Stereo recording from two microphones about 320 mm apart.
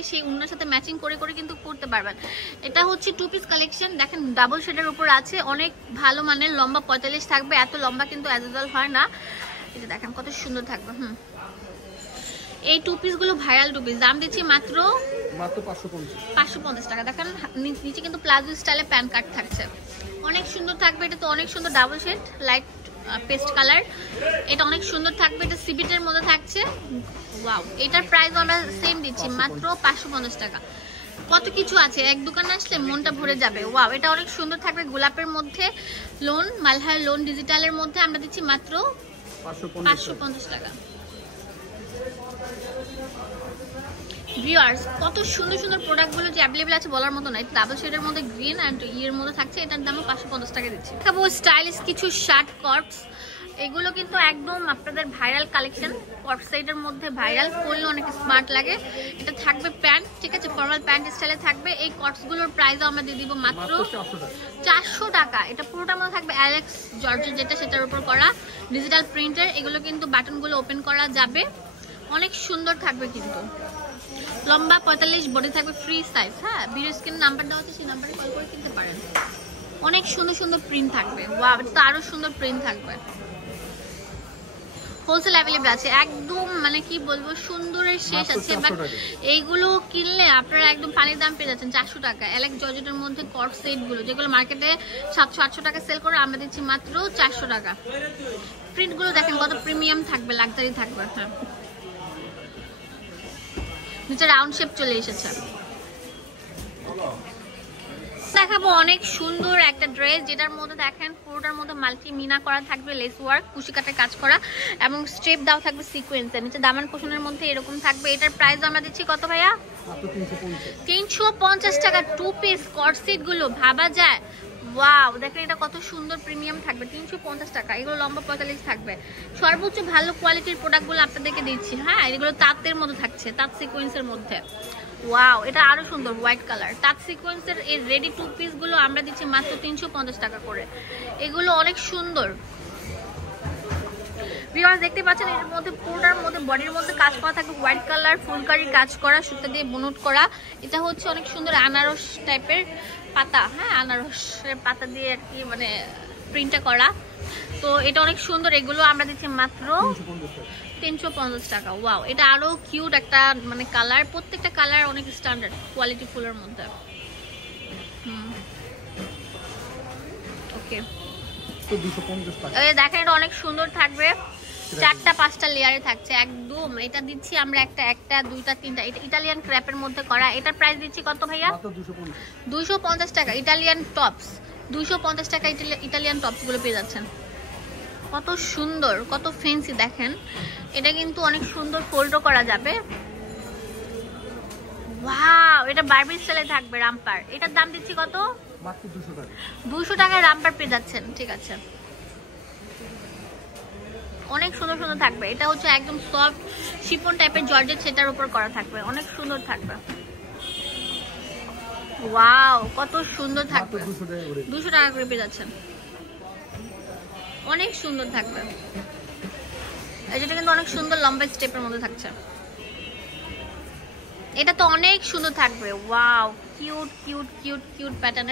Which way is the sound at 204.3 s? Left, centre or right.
Centre.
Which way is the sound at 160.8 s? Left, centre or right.
Centre.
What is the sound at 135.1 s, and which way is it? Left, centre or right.
A woman's voice, centre.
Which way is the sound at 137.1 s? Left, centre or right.
Centre.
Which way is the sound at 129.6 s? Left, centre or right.
Centre.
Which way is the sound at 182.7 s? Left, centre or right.
Centre.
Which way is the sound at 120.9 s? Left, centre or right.
Centre.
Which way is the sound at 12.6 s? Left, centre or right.
Centre.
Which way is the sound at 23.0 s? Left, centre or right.
Centre.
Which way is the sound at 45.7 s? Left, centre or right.
Centre.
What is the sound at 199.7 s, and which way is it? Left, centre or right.
A woman's voice, centre.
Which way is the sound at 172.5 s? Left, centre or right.
Centre.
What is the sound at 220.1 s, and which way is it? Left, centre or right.
A woman's voice, centre.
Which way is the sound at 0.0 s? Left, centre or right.
Centre.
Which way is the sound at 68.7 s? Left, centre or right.
Centre.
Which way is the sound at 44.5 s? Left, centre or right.
Centre.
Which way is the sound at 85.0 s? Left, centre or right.
Centre.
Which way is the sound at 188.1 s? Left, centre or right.
Centre.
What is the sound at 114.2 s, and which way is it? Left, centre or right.
A woman's voice, centre.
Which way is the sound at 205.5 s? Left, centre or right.
Centre.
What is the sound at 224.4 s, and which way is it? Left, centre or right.
A woman's voice, centre.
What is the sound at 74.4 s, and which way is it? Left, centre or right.
A woman's voice, centre.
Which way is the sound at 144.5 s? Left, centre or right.
Centre.